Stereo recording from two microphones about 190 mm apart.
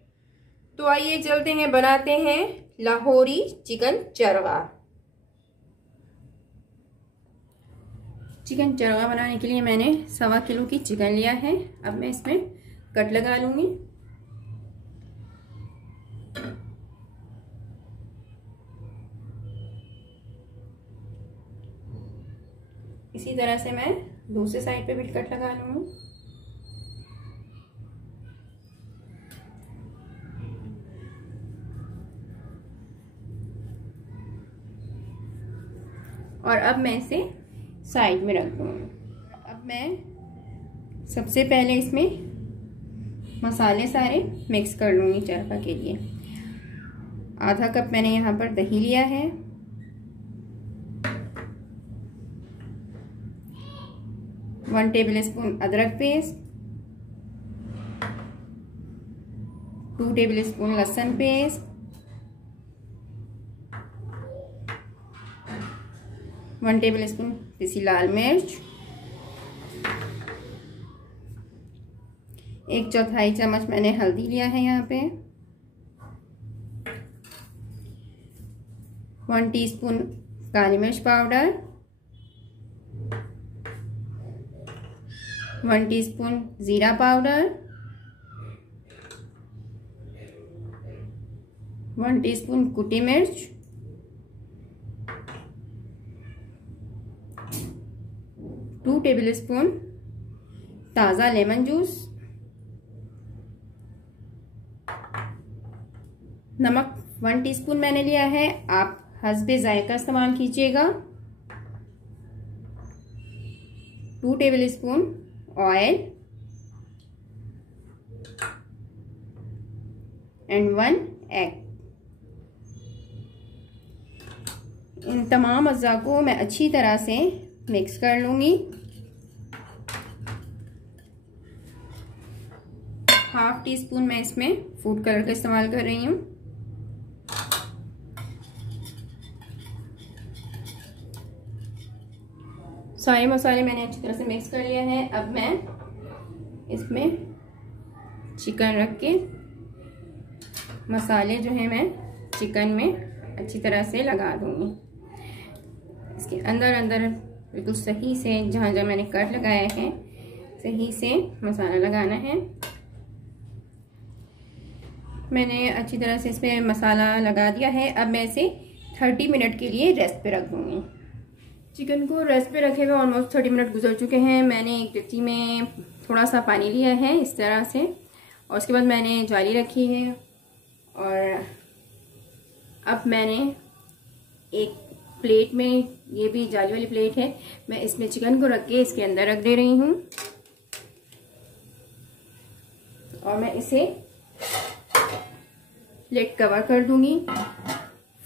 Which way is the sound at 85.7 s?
45° left (ahead or behind).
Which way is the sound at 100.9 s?
50° left (ahead or behind).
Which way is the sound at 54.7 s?
50° left (ahead or behind).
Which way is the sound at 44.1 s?
55° left (ahead or behind).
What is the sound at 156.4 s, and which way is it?
A woman's voice, 55° right (ahead or behind).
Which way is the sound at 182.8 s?
65° left (ahead or behind).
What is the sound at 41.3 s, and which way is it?
A woman's voice, 50° left (ahead or behind).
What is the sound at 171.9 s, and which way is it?
A woman's voice, 65° left (ahead or behind).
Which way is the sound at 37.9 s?
35° right (ahead or behind).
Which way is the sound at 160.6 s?
65° right (ahead or behind).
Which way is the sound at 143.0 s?
30° right (ahead or behind).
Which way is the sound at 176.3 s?
65° left (ahead or behind).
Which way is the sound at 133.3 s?
65° left (ahead or behind).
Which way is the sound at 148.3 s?
55° right (ahead or behind).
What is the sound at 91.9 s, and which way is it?
A woman's voice, 45° left (ahead or behind).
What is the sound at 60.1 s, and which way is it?
A woman's voice, 50° left (ahead or behind).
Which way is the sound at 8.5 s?
60° right (ahead or behind).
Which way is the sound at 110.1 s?
35° left (ahead or behind).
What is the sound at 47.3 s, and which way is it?
A woman's voice, 55° left (ahead or behind).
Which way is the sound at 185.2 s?
65° left (ahead or behind).